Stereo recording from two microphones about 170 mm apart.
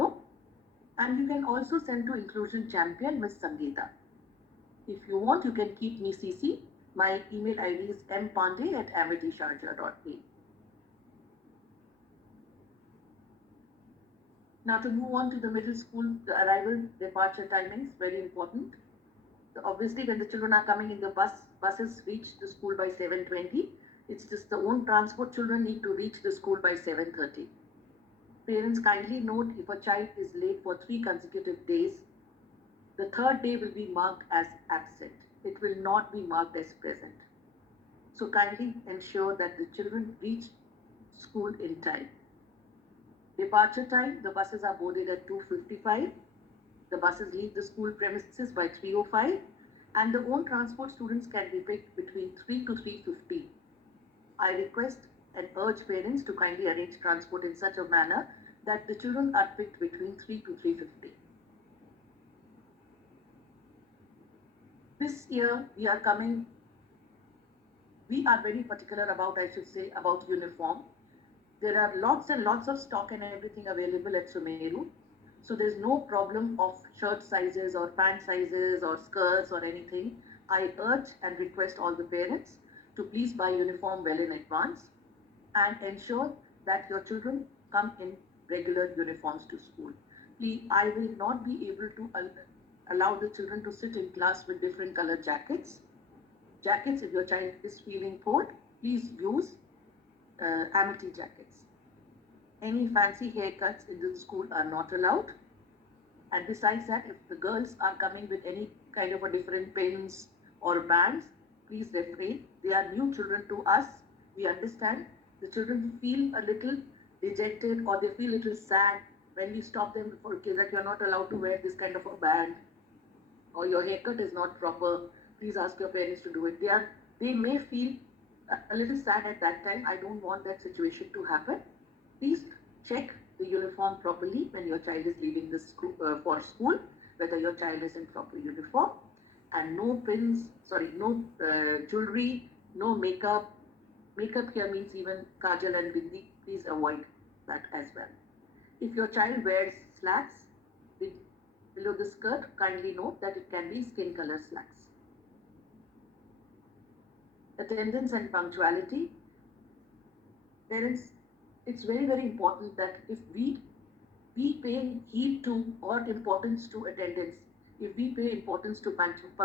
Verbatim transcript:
and you can also send to Inclusion Champion, Miss Sangeeta. If you want, you can keep me C C. My email I D is m pandey at amity sharjah dot a. Now to move on to the middle school, the arrival departure timings, very important. So obviously when the children are coming in the bus, buses reach the school by seven twenty. It's just the own transport children need to reach the school by seven thirty. Parents kindly note if a child is late for three consecutive days, the third day will be marked as absent. It will not be marked as present. So kindly ensure that the children reach school in time. Departure time, the buses are boarded at two fifty-five. The buses leave the school premises by three oh five, and the own transport students can be picked between three to three fifty. I request and urge parents to kindly arrange transport in such a manner that the children are picked between three to three fifty. This year we are coming, we are very particular about, I should say, about uniform. There are lots and lots of stock and everything available at Sumeru. So there's no problem of shirt sizes or pant sizes or skirts or anything. I urge and request all the parents to please buy uniform well in advance and ensure that your children come in regular uniforms to school. Please, I will not be able to allow the children to sit in class with different color jackets. Jackets, if your child is feeling cold, please use uh, Amity jackets. Any fancy haircuts in the school are not allowed. And besides that, if the girls are coming with any kind of a different pins or bands, please refrain. They are new children to us. We understand. The children feel a little dejected or they feel a little sad when we stop them for kids that you're not allowed to wear this kind of a band or your haircut is not proper. Please ask your parents to do it. They are, they may feel a, a little sad at that time. I don't want that situation to happen. Please check the uniform properly when your child is leaving the school uh, for school, whether your child is in proper uniform, and no pins, sorry, no uh, jewelry, no makeup. Makeup here means even kajal and bindi. Please avoid that as well. If your child wears slacks below the skirt, kindly note that it can be skin color slacks. Attendance and punctuality. Parents, it's very, very important that if we, we pay heed to or importance to attendance, if we pay importance to punctuality,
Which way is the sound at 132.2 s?
15° right (ahead or behind).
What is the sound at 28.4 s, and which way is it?
A woman's voice, 15° right (ahead or behind).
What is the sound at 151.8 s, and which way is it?
Speech, 15° right (ahead or behind).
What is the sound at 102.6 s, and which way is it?
Speech, 15° right (ahead or behind).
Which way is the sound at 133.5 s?
15° right (ahead or behind).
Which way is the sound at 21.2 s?
15° right (ahead or behind).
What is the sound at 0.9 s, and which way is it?
A woman's voice, 15° right (ahead or behind).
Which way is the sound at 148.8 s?
15° right (ahead or behind).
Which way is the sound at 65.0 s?
15° right (ahead or behind).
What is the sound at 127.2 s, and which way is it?
Speech, 15° right (ahead or behind).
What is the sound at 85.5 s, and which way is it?
Speech, 15° right (ahead or behind).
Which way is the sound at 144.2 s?
15° right (ahead or behind).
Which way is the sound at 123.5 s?
15° right (ahead or behind).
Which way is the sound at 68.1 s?
15° right (ahead or behind).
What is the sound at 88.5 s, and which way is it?
Speech, 15° right (ahead or behind).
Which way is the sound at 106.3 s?
15° right (ahead or behind).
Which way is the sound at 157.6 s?
15° right (ahead or behind).